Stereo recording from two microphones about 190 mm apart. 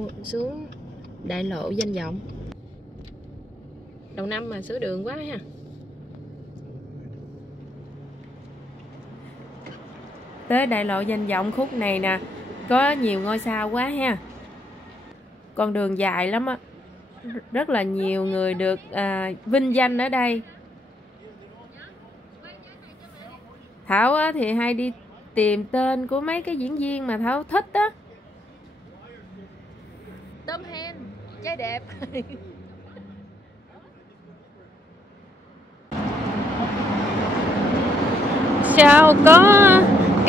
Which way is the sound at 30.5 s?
20° left (ahead or behind).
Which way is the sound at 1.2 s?
Centre (ahead or behind).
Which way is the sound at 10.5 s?
10° left (ahead or behind).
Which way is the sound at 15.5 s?
5° left (ahead or behind).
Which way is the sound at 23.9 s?
5° left (ahead or behind).